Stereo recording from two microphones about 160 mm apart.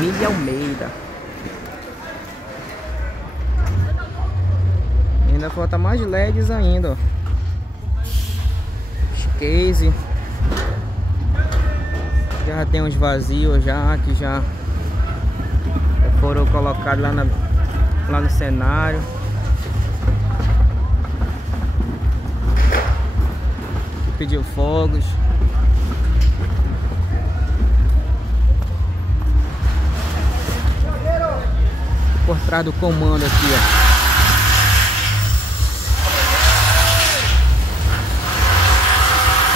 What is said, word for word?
Emília Almeida. E ainda falta mais L E Ds ainda, ó. Case. Já tem uns vazios já, que já foram colocados lá, na, lá no cenário. Pediu fogos. Por trás do comando aqui, ó.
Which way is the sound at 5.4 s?
20° left (ahead or behind).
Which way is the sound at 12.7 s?
30° left (ahead or behind).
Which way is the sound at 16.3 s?
15° left (ahead or behind).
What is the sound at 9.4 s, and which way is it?
Speech, 20° left (ahead or behind).